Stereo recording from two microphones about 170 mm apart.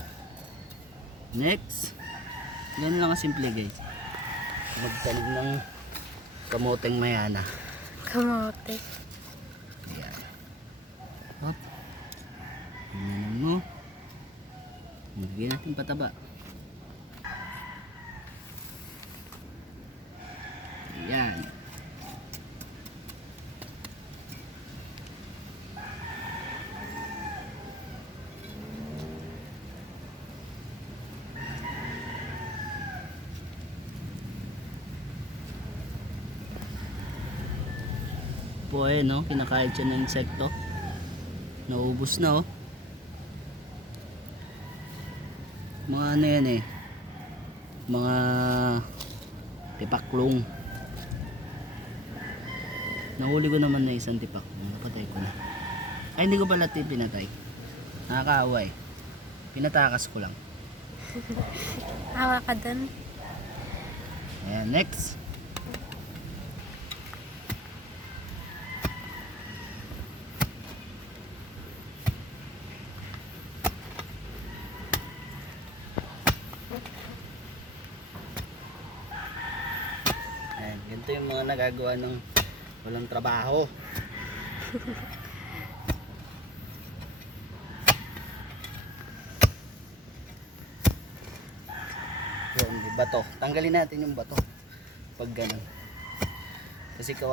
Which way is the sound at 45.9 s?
65° right (ahead or behind).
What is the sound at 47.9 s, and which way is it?
Speech, 55° right (ahead or behind).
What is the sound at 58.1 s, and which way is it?
Speech, 60° right (ahead or behind).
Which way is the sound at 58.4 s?
60° right (ahead or behind).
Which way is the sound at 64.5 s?
45° right (ahead or behind).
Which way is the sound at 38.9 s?
35° right (ahead or behind).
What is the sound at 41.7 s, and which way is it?
Speech, 55° right (ahead or behind).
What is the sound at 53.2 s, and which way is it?
Speech, 45° right (ahead or behind).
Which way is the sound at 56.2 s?
45° right (ahead or behind).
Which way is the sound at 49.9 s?
50° right (ahead or behind).